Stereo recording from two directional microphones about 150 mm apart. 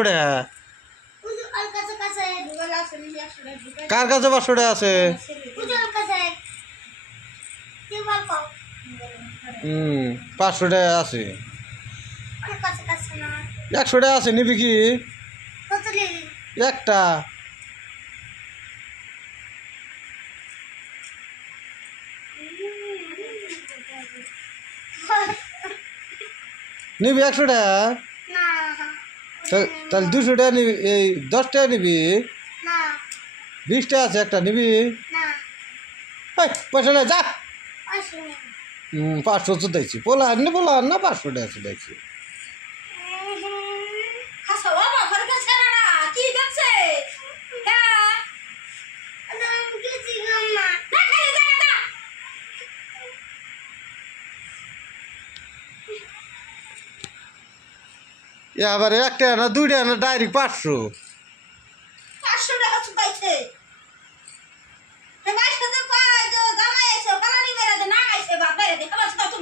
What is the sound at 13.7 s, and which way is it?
Speech, 25° right (ahead or behind).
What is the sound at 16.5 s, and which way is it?
Speech, 30° right (ahead or behind).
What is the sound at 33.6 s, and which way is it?
A man's voice, 25° right (ahead or behind).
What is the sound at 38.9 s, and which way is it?
Speech, 30° right (ahead or behind).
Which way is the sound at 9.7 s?
25° right (ahead or behind).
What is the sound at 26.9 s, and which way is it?
A man's voice, 30° right (ahead or behind).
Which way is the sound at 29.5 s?
30° right (ahead or behind).